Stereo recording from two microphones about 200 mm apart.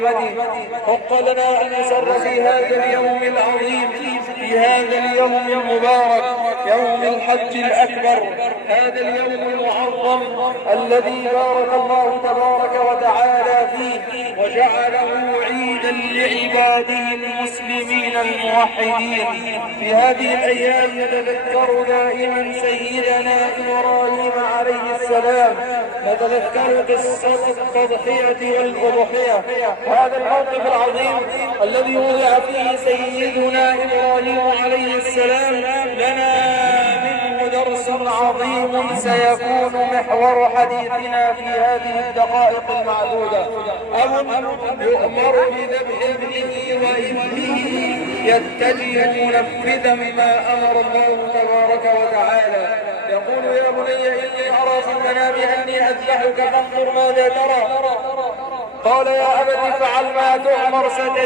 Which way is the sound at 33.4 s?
55° right (ahead or behind).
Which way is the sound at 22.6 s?
30° left (ahead or behind).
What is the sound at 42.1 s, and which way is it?
A man's voice, 15° left (ahead or behind).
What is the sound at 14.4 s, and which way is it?
A man's voice, 45° left (ahead or behind).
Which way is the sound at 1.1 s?
35° left (ahead or behind).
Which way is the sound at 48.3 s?
50° left (ahead or behind).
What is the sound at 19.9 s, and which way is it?
A man's voice, 25° left (ahead or behind).